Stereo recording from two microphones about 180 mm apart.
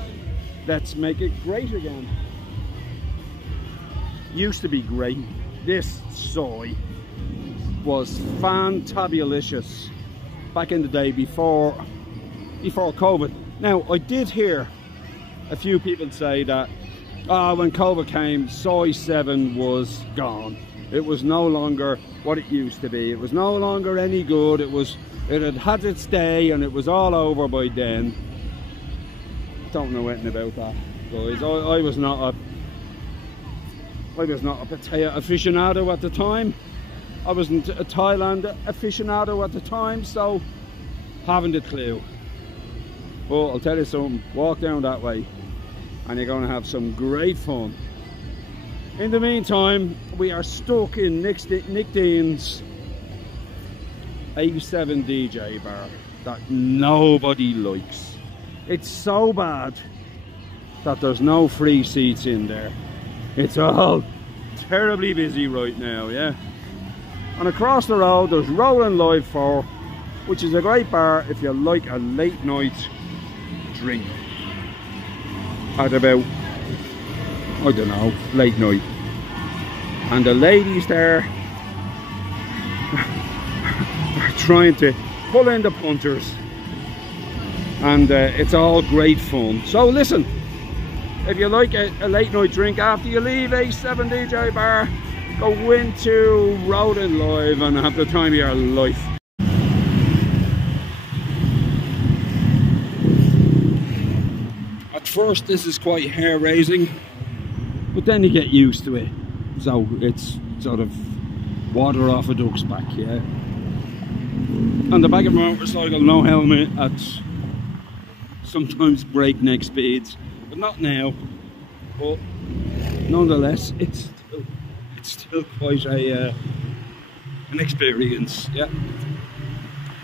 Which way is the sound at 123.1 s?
30° left (ahead or behind).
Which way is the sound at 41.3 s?
30° left (ahead or behind).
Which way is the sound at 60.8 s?
15° left (ahead or behind).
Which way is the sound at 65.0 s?
10° left (ahead or behind).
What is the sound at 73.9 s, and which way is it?
Speech, 10° left (ahead or behind).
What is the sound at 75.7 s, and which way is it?
Speech, 10° left (ahead or behind).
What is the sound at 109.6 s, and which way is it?
A man's voice, 40° left (ahead or behind).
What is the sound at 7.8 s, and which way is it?
Speech, 20° left (ahead or behind).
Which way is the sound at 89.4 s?
20° left (ahead or behind).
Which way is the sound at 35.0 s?
30° left (ahead or behind).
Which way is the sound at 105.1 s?
45° left (ahead or behind).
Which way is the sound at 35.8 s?
50° left (ahead or behind).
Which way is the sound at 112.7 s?
25° left (ahead or behind).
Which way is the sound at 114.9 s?
35° left (ahead or behind).